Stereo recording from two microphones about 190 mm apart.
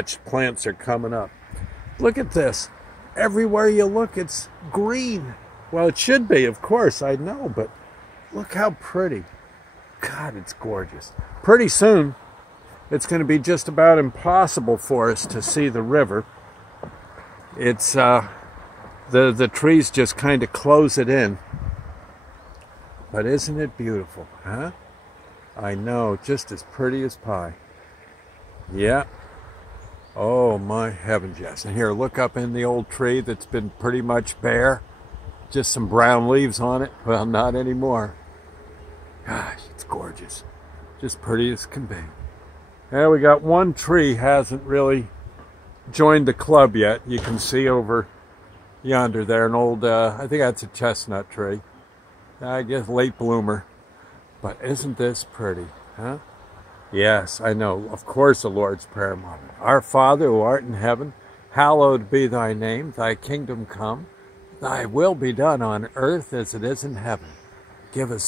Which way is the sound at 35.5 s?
25° left (ahead or behind).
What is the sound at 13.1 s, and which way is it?
Speech, 5° left (ahead or behind).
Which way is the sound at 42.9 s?
5° left (ahead or behind).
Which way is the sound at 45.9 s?
5° left (ahead or behind).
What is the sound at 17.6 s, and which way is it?
Speech, centre (ahead or behind).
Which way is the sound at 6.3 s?
5° left (ahead or behind).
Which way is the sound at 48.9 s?
15° left (ahead or behind).